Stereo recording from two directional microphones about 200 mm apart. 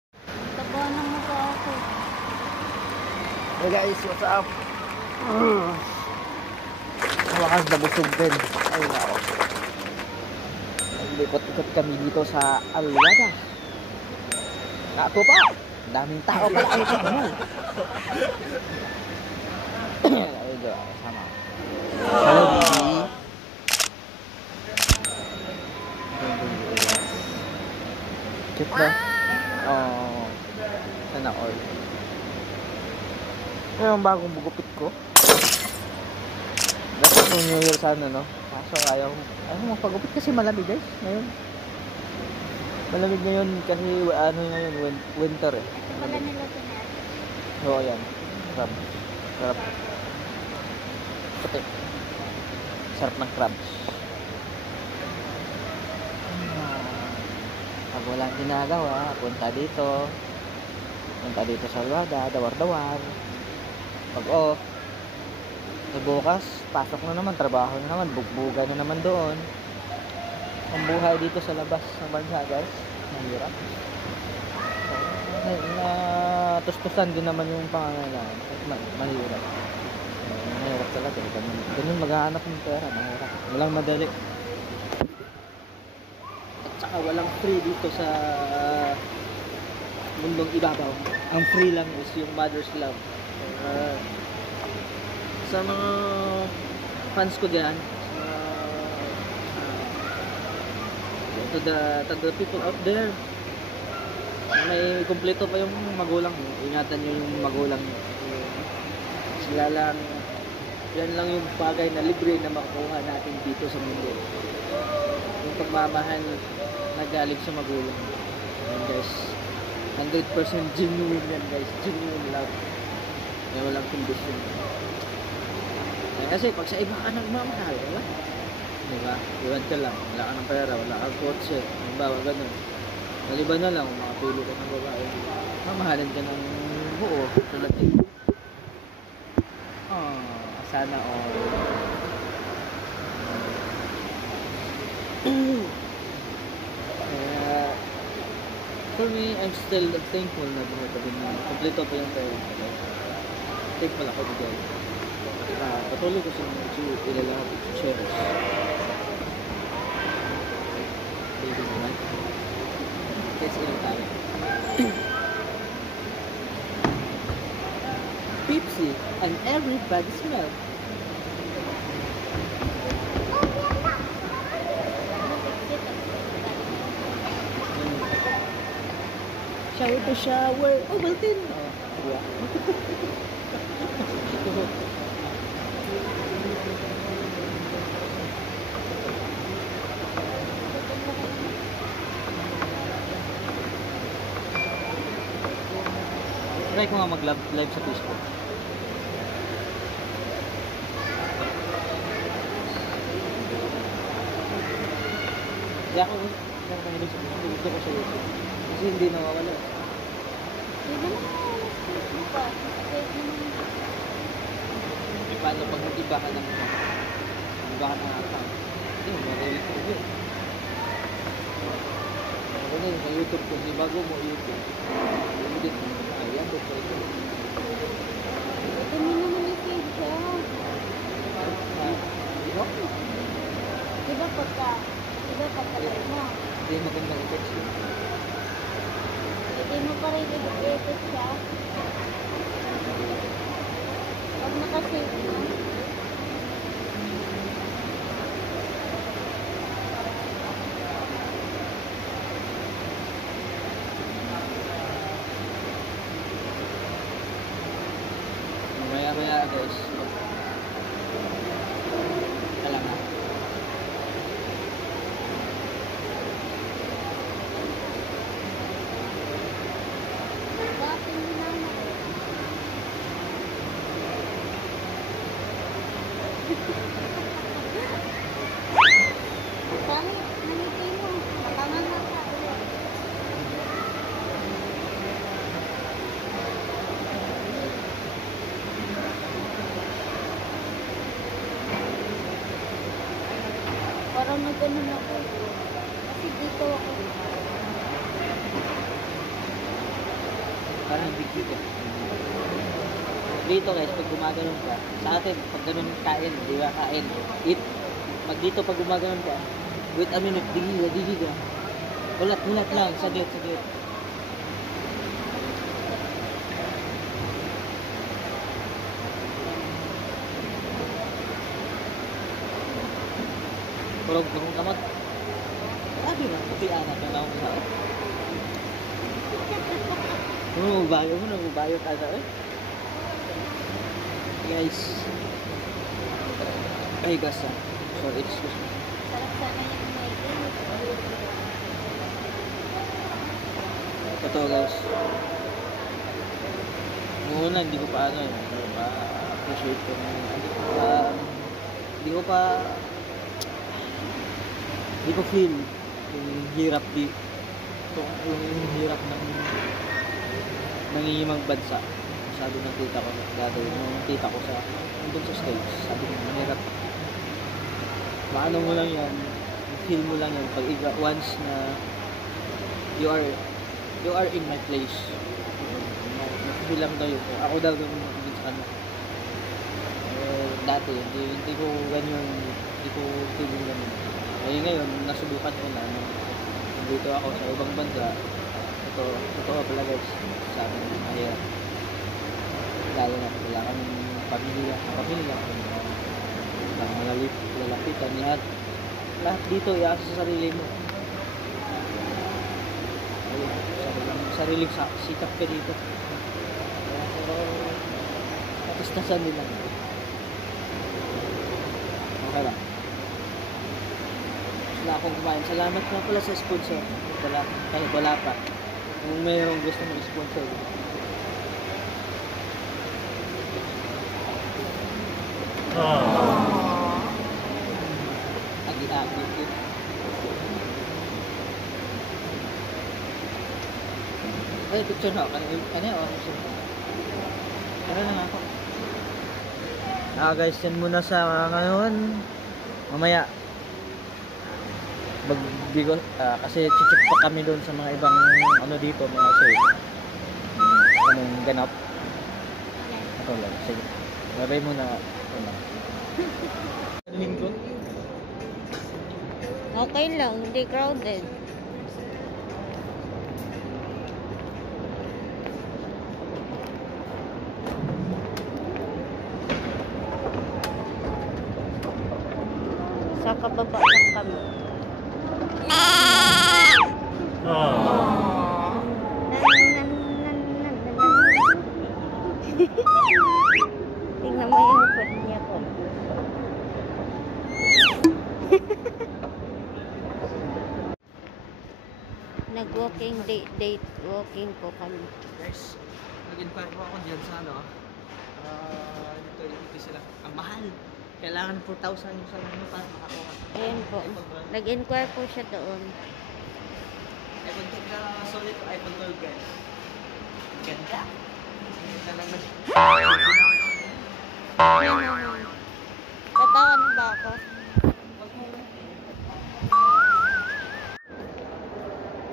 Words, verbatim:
Taba ng mukha ako. Hey guys, what's up? Wakas na busog din. Ay nako. Likot-ikot kami dito sa Alwada. Ako pa. Daming tao pala ay ano. Ay do, sama. Hello. Cute ba? Oh. Sana all. Ano yung bagong bugupit ko? Dapat yung New Year sana, no? Kaso ayaw, ayaw magpagupit kasi malamig guys, ngayon. Malamig ngayon kasi ano ngayon, winter eh. Wala nila ito na. Oo, yan. Crab. Crab. Puti. Sarap ng crabs. Pag walang ginagawa, punta dito. Punta dito sa Alwada, dawar-dawar. Pag off, e bukas, pasok na naman, trabaho na naman, bugbugan na naman doon. Ang buhay dito sa labas ng bansa guys, mahirap. So, na tustusan din naman yung pangangailangan. Mahirap. Mahirap talaga. Ganun, ganun maghahanap ng pera, mahirap. Walang madali. At saka walang free dito sa mundong ibabaw. Ang free lang is yung mother's love. Uh, sa mga fans ko dyan, uh, uh, to, the, to the people out there, may kumpleto pa yung magulang mo, ingatan nyo yung magulang nyo. Sila lang, yan lang yung bagay na libre na makukuha natin dito sa mundo. Yung pagmamahal na galing sa magulang. Yan guys, one hundred percent genuine yan guys, genuine love. Kaya walang condition. Kasi pag sa iba ka nagmamahal, wala. Diba? Iwan ka lang. Wala ka ng pera, wala kang kotse. Halimbawa, ganun. Maliban na lang, kung makapili ka ng babae, mamahalin ka ng buo. Tulad eh. Oh, sana all. Kaya, for me, I'm still thankful na buhay pa din na kompleto pa yung pera. Thankful ako dito. Uh, patuloy ko sa mga ilalahap at cherish. Baby naman. Kasi ilang tayo. Pepsi and everybody smell. Shower to shower. Oh, Baltin. Oh, yeah. Try ko nga mag-live sa Facebook. Hindi ako nakakahilig sa Facebook. Gusto ko sa YouTube. Kasi hindi nawawala. Hindi naman Facebook pa. E paano pag nag-iba ka ng nag-iba ka ng account? Hindi, marilig ko rin. Ako na sa YouTube ko. Hindi bago mo YouTube. Hindi mo. Ayan, ito ito. Ito mo naman yung feed siya. Diba? Diba pagka, diba pagka-live mo? Hindi maganda i-text yun. Hindi mo pa rin i-text siya. Pag nakasave mo. Kaya guys, kailangan Parang nagganon ako. Kasi dito ako. Parang bigli ka. Dito guys, pag gumaganon ka, sa atin, pag ganun kain, di ba, kain, eat. Pag dito, pag gumaganon ka, wait a minute, digi, digi ka. Ulat, ulat lang, saglit, saglit. Kurog ng tamat. Sabi na, pati anak na akong sao. Oh, bayo mo, bayo ka sa eh. Guys. Ay, gasa. Sorry, excuse me. Sarap sana yung may ito guys. Muna, hindi ko pa ano eh. Hindi ko pa appreciate ko na uh, hindi ko pa hindi ko feel yung hirap di yung, yung hirap ng nangingimang bansa. Sabi ng tita ko dati, yung tita ko sa nandun sa stage, sabi ko mahirap. Maano mo lang yan, feel mo lang yan pag once na you are you are in my place. Feel lang daw yun. Ako daw yung nandun sa kanya. Eh, dati, hindi, hindi ko ganyan, hindi ko feeling ganyan. Eh ngayon, nasubukan ko na. Nandito ako sa ibang bansa. Ito, totoo pala guys. Sabi ng mahirap. Lalo na, wala kaming pamilya. Pamilya. Ang mga lalapitan, lahat. Lahat dito, iasa sa sarili mo. Ayun, sariling, sariling sikap ka dito. Kaya pero, katistasan nila. Okay lang. Wala akong kumain. Salamat nga pala sa sponsor. Wala, kahit wala pa. Kung mayroong gusto mong sponsor. Aww. Agi-agi. Ay, picture na ako. Ano yun? Tara na nga ako. Ah guys, yan muna sa ngayon. Mamaya. Magbigo, uh, kasi chichik pa kami doon sa mga ibang ano dito, mga sir. Um, anong ganap? Ito lang. Sige. Babay muna. Okay lang, hindi crowded. Sa kababa lang kami. Tingnan mo yung upad niya ko. Nag-walking date, date walking po kami. Guys, nag-inquire po ako dyan sa ano. Uh, ito, ito sila. Ang mahal. Kailangan four thousand yung sa ano para makakuha. Ayan po. Nag-inquire po siya doon. iPhone twelve na solid po. iPhone twelve guys. Ganda. Ganda lang na siya. Tatawan ba ako?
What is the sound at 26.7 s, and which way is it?
Camera, centre (ahead or behind).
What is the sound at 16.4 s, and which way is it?
Speech, centre (ahead or behind).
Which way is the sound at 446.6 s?
20° left (ahead or behind).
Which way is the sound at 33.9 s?
10° left (ahead or behind).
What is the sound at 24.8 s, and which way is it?
Single-lens reflex camera, centre (ahead or behind).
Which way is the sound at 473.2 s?
35° left (ahead or behind).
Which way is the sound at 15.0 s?
20° left (ahead or behind).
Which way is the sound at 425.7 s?
Centre (ahead or behind).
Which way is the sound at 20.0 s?
20° left (ahead or behind).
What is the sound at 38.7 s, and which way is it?
Speech, centre (ahead or behind).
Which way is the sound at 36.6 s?
Centre (ahead or behind).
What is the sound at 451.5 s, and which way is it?
Speech, 20° left (ahead or behind).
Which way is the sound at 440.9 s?
15° left (ahead or behind).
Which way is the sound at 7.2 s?
Centre (ahead or behind).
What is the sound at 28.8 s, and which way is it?
Speech, centre (ahead or behind).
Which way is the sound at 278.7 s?
Centre (ahead or behind).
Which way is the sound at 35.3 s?
Centre (ahead or behind).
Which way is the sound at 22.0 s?
Centre (ahead or behind).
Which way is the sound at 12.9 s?
Centre (ahead or behind).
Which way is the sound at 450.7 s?
Centre (ahead or behind).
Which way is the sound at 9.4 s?
Centre (ahead or behind).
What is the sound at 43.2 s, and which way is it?
Speech, 20° left (ahead or behind).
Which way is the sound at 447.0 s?
Centre (ahead or behind).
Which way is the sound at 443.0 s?
15° left (ahead or behind).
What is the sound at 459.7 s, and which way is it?
Speech, 45° left (ahead or behind).